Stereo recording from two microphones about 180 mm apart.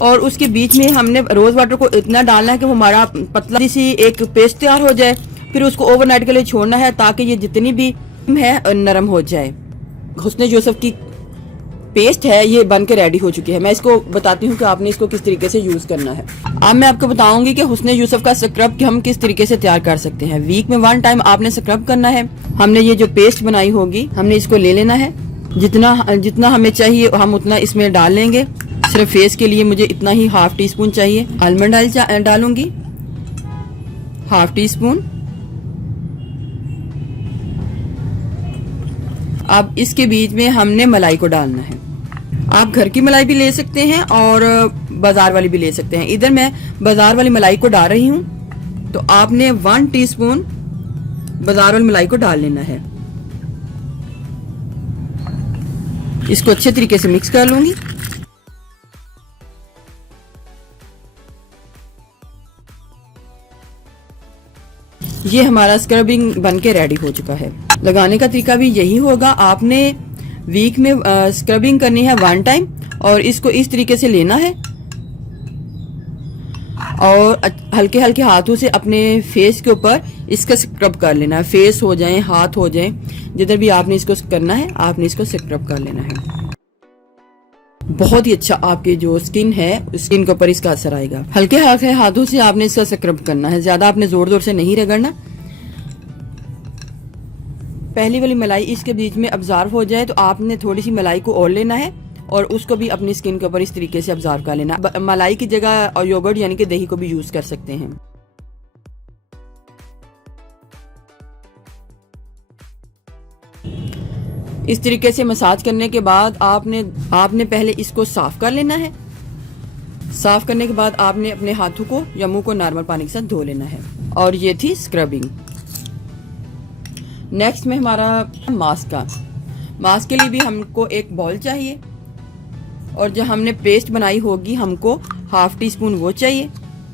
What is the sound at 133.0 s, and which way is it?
A woman's voice, 45° left (ahead or behind).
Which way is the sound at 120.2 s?
45° left (ahead or behind).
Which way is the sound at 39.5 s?
45° left (ahead or behind).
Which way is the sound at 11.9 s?
35° left (ahead or behind).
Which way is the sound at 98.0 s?
40° left (ahead or behind).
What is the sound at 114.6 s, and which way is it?
Speech, 40° left (ahead or behind).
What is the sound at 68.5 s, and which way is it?
Speech, 45° left (ahead or behind).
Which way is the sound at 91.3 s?
50° left (ahead or behind).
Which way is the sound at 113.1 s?
Centre (ahead or behind).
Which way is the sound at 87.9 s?
45° left (ahead or behind).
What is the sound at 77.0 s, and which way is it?
Speech, 45° left (ahead or behind).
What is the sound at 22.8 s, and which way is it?
Speech, 40° left (ahead or behind).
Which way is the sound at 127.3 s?
35° left (ahead or behind).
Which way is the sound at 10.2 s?
30° left (ahead or behind).